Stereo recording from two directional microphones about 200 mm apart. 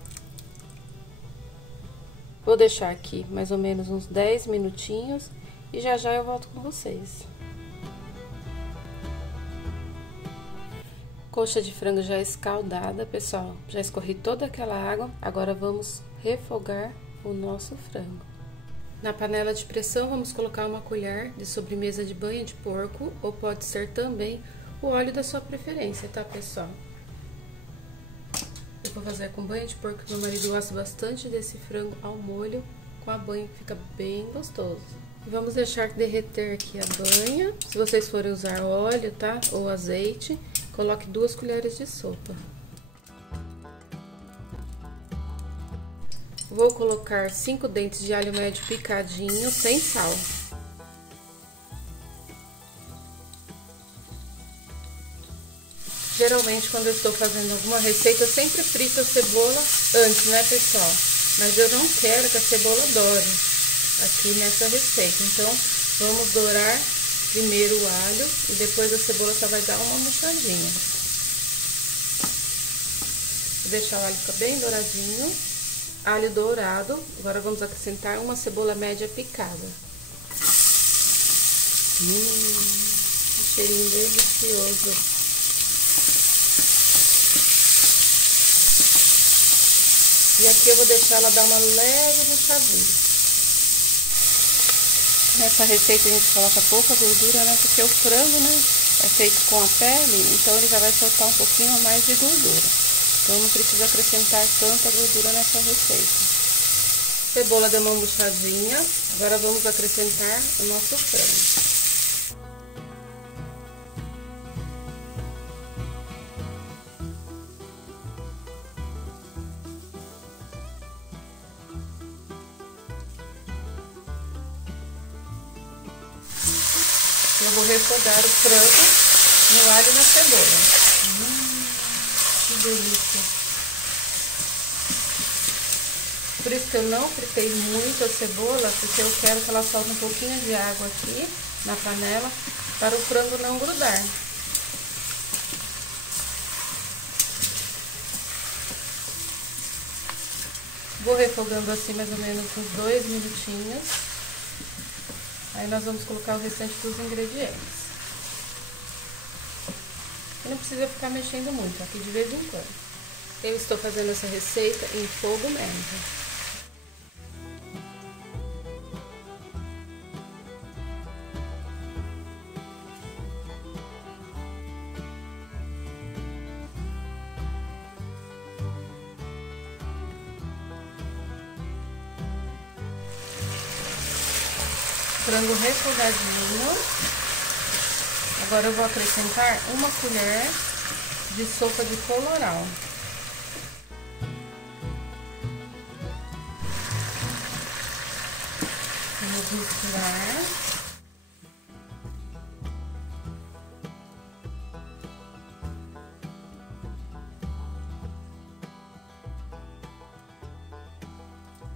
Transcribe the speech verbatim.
Vou deixar aqui mais ou menos uns dez minutinhos e já já eu volto com vocês. Coxa de frango já escaldada, pessoal. Já escorri toda aquela água. Agora vamos refogar o nosso frango. Na panela de pressão, vamos colocar uma colher de sobremesa de banha de porco, ou pode ser também o óleo da sua preferência, tá, pessoal? Eu vou fazer com banha de porco, meu marido gosta bastante desse frango ao molho, com a banha, que fica bem gostoso. E vamos deixar derreter aqui a banha. Se vocês forem usar óleo, tá? Ou azeite, coloque duas colheres de sopa. Vou colocar cinco dentes de alho médio picadinho, sem sal. Geralmente, quando eu estou fazendo alguma receita, eu sempre frito a cebola antes, né, pessoal? Mas eu não quero que a cebola doure aqui nessa receita. Então, vamos dourar primeiro o alho e depois a cebola só vai dar uma murchadinha. Vou deixar o alho ficar bem douradinho. Alho dourado. Agora, vamos acrescentar uma cebola média picada. Hum, que cheirinho delicioso. E aqui eu vou deixar ela dar uma leve murchadinha. Nessa receita a gente coloca pouca gordura, né? Porque o frango, né, é feito com a pele, então ele já vai soltar um pouquinho mais de gordura. Então não precisa acrescentar tanta gordura nessa receita. Cebola deu uma murchadinha, agora vamos acrescentar o nosso frango. Eu vou refogar o frango no alho e na cebola. Hum, que delícia! Por isso que eu não fritei muito a cebola, porque eu quero que ela solte um pouquinho de água aqui na panela, para o frango não grudar. Vou refogando assim mais ou menos uns dois minutinhos. Aí nós vamos colocar o restante dos ingredientes. E não precisa ficar mexendo muito, aqui de vez em quando. Eu estou fazendo essa receita em fogo médio. Frango refogadinho. Agora eu vou acrescentar uma colher de sopa de colorau. Vamos misturar.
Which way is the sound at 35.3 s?
55° right (ahead or behind).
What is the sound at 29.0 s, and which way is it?
Speech, 55° right (ahead or behind).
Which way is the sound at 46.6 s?
55° right (ahead or behind).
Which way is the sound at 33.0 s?
55° right (ahead or behind).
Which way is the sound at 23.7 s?
50° right (ahead or behind).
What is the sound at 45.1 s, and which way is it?
Music, centre (ahead or behind).